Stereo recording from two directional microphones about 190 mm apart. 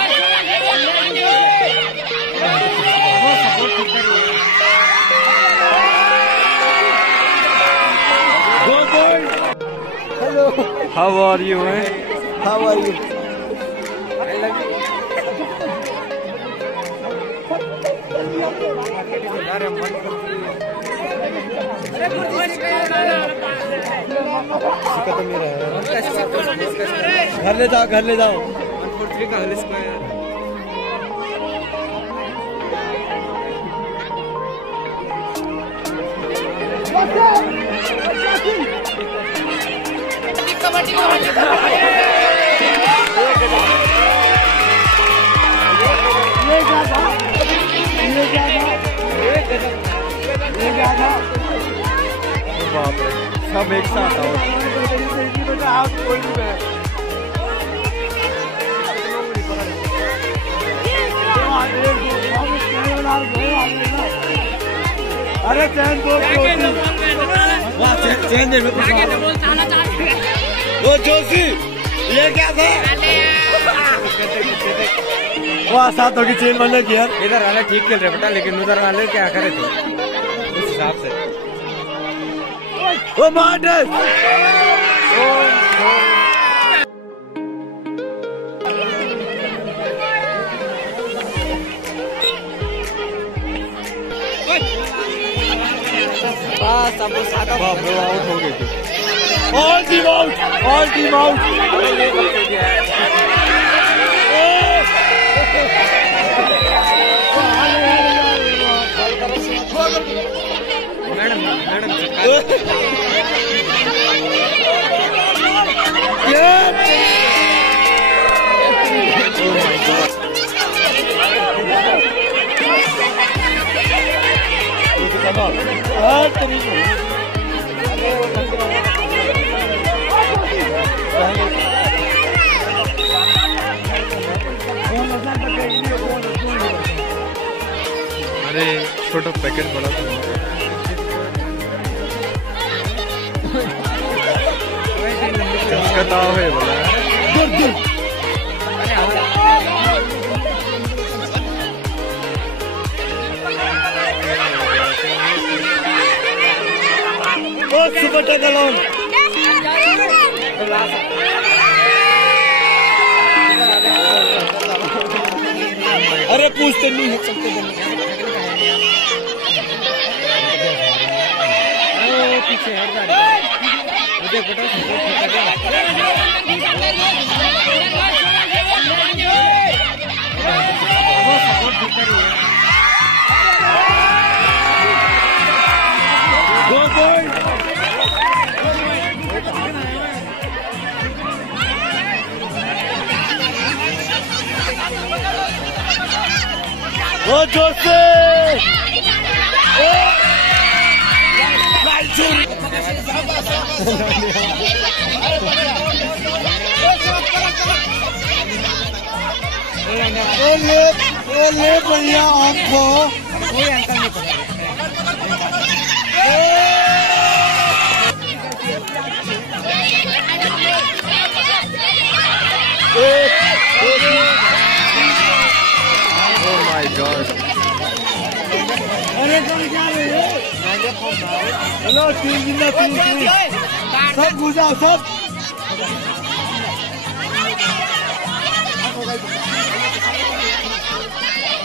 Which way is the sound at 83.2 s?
25° left (ahead or behind).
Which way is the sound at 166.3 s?
55° left (ahead or behind).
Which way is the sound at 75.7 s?
20° left (ahead or behind).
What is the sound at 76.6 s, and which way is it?
A man's voice, 30° left (ahead or behind).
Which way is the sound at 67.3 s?
90° left.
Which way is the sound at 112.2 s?
70° left (ahead or behind).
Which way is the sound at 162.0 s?
50° left (ahead or behind).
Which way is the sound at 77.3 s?
55° left (ahead or behind).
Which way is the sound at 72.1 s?
80° left.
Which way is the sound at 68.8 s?
55° left (ahead or behind).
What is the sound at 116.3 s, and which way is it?
Music, 60° left (ahead or behind).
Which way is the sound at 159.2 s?
45° left (ahead or behind).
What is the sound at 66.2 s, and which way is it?
Music, 60° left (ahead or behind).